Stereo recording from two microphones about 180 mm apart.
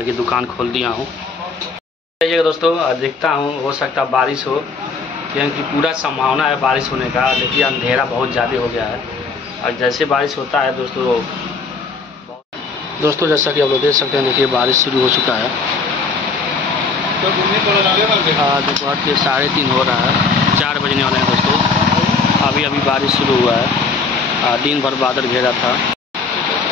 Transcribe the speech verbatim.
की दुकान खोल दिया हूँ। देखिएगा दोस्तों, देखता हूँ हो सकता बारिश हो, क्योंकि पूरा संभावना है बारिश होने का। देखिए अंधेरा बहुत ज़्यादा हो गया है और जैसे बारिश होता है दोस्तों दोस्तों जैसा कि आप लोग देख सकते हैं, देखिए बारिश शुरू हो चुका है। दोपहर के साढ़े तीन हो रहा है, चार बजने वाले हैं दोस्तों। अभी अभी बारिश शुरू हुआ है, दिन भर बादल घेरा था।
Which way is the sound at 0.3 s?
5° right (ahead or behind).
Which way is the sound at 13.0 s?
15° right (ahead or behind).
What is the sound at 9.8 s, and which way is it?
Speech, centre (ahead or behind).